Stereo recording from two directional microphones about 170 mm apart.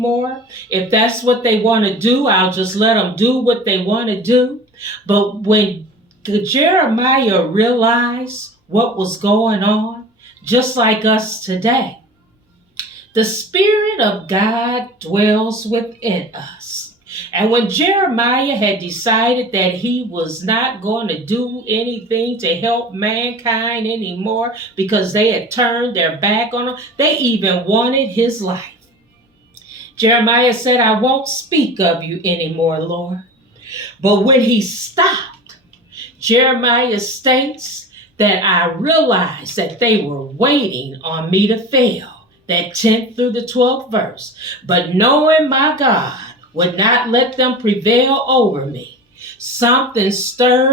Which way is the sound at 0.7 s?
20° right (ahead or behind).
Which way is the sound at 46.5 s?
20° right (ahead or behind).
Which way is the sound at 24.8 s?
15° right (ahead or behind).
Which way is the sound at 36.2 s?
20° right (ahead or behind).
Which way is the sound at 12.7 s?
15° right (ahead or behind).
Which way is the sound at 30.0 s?
20° right (ahead or behind).